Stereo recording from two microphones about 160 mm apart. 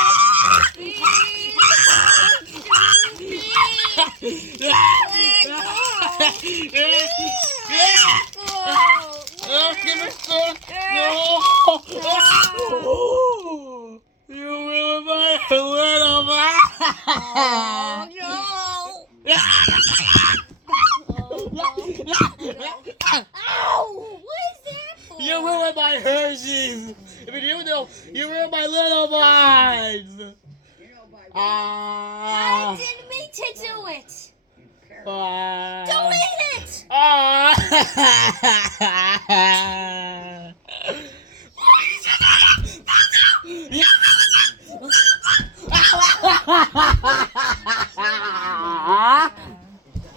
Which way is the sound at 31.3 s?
25° right (ahead or behind).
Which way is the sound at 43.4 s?
25° right (ahead or behind).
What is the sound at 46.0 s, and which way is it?
Snicker, 20° right (ahead or behind).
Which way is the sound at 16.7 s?
10° right (ahead or behind).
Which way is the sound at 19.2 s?
15° right (ahead or behind).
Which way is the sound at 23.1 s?
20° right (ahead or behind).